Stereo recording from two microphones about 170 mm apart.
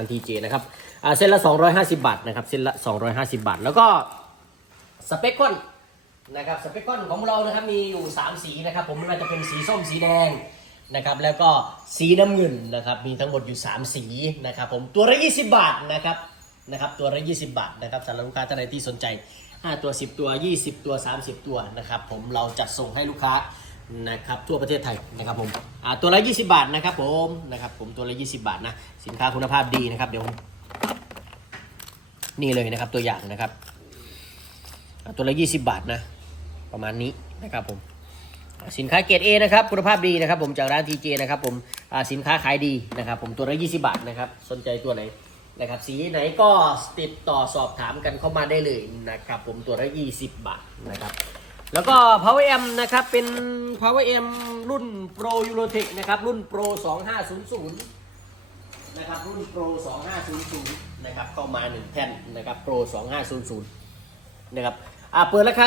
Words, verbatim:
ทีเจนะครับอ่าเส้นละสองร้อยห้าสิบบาทนะครับเส้นละสองร้อยห้าสิบบาทแล้วก็สเปคคอนนะครับสเปคคอนของเรานะครับมีอยู่สามสีนะครับผมไม่ว่าจะเป็นสีส้มสีแดงนะครับแล้วก็สีน้ำเงินนะครับมีทั้งหมดอยู่สามสีนะครับผมตัวละยี่สิบบาทนะครับนะครับตัวละยี่สิบบาทนะครับสำหรับลูกค้าท่านใดที่สนใจห้าตัวสิบตัวยี่สิบตัวสามสิบตัวนะครับผมเราจัดส่งให้ลูกค้านะครับทั่วประเทศไทยนะครับผมอ่าตัวละยี่สิบบาทนะครับผมนะครับผมตัวละยี่สิบบาทนะสินค้าคุณภาพดีนะครับเดี๋ยวนี่เลยนะครับตัวอย่างนะครับตัวละยี่สิบบาทนะประมาณนี้นะครับผมสินค้าเกรด เอ นะครับคุณภาพดีนะครับผมจากร้าน ที เจ นะครับผมสินค้าขายดีนะครับผมตัวละยี่สิบบาทนะครับสนใจตัวไหนนะครับสีไหนก็ติดต่อสอบถามกันเข้ามาได้เลยนะครับผมตัวละยี่สิบบาทนะครับแล้วก็ Power Amp นะครับเป็น Power Amp รุ่น Pro Eurotech นะครับรุ่น Pro สองห้าศูนย์ศูนย์นะครับรุ่น Pro สองห้าศูนย์ศูนย์นะครับเข้ามาหนึ่งแท่นนะครับ Pro สองห้าศูนย์ศูนย์นะครับอ่าเปิดราคา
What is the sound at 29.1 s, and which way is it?
A man's voice, 15° right (ahead or behind).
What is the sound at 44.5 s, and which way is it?
Speech, 25° right (ahead or behind).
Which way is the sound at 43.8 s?
Centre (ahead or behind).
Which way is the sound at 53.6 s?
35° right (ahead or behind).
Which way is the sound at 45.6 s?
45° right (ahead or behind).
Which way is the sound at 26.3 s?
30° right (ahead or behind).